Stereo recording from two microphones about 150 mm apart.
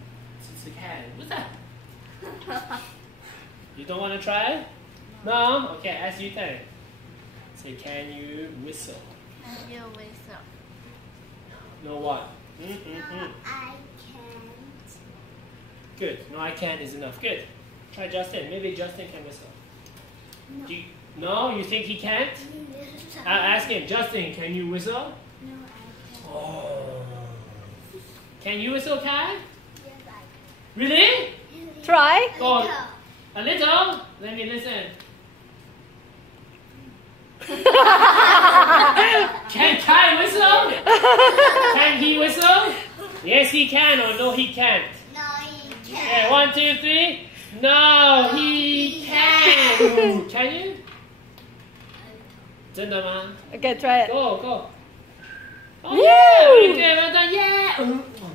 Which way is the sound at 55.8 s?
50° right (ahead or behind).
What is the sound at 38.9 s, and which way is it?
Music, 5° right (ahead or behind).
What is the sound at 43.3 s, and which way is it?
Speech, 50° right (ahead or behind).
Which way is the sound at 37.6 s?
10° right (ahead or behind).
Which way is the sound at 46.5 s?
45° right (ahead or behind).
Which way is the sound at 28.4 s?
40° right (ahead or behind).